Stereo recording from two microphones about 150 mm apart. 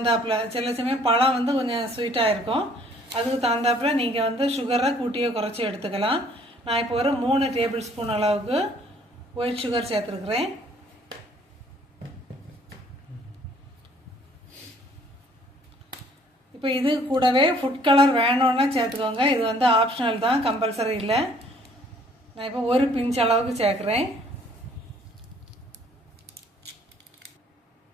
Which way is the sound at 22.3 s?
35° right (ahead or behind).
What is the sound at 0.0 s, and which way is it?
A woman's voice, 40° right (ahead or behind).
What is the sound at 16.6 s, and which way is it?
A woman's voice, 35° right (ahead or behind).